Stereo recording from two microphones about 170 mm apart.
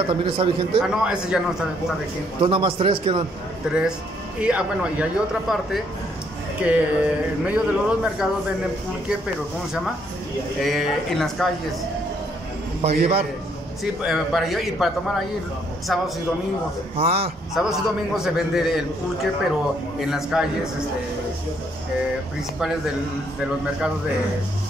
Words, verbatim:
¿También está vigente? Ah, no, ese ya no está, está vigente. Entonces nada más tres quedan. Tres. Y ah, bueno, y hay otra parte que en medio de los dos mercados venden pulque, pero ¿cómo se llama? Eh, en las calles. ¿Para eh, llevar? Sí, eh, para llevar y para tomar ahí sábados y domingos. Ah. Sábados y domingos se vende el pulque, pero en las calles este, eh, principales del, de los mercados de...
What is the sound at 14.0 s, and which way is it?
A man's voice, centre (ahead or behind).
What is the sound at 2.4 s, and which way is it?
A man's voice, 30° right (ahead or behind).